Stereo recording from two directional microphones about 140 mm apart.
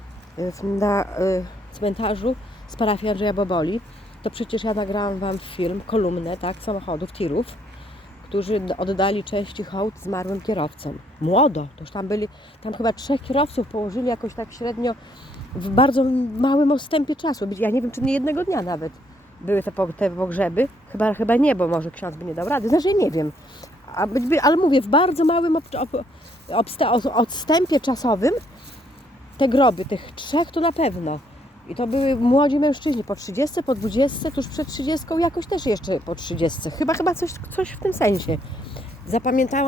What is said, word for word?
na cmentarzu z parafii Andrzeja Boboli, to przecież ja nagrałam Wam film, kolumnę, tak, samochodów, tirów, którzy oddali cześć i hołd zmarłym kierowcom. Młodo, to już tam byli, tam chyba trzech kierowców położyli jakoś tak średnio w bardzo małym odstępie czasu. Ja nie wiem, czy nie jednego dnia nawet były te, te pogrzeby. Chyba, chyba nie, bo może ksiądz by nie dał rady. Znaczy nie wiem. A, ale mówię, w bardzo małym ob, ob, ob, odstępie czasowym te groby, tych trzech to na pewno. I to były młodzi mężczyźni po trzydziestce, po dwudziestce, tuż przed trzydziestką, jakoś też jeszcze po trzydziestce. Chyba, chyba coś, coś w tym sensie. Zapamiętałam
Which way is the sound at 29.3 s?
35° left (ahead or behind).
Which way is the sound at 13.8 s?
25° left (ahead or behind).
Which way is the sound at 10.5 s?
40° left (ahead or behind).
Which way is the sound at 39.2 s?
65° left (ahead or behind).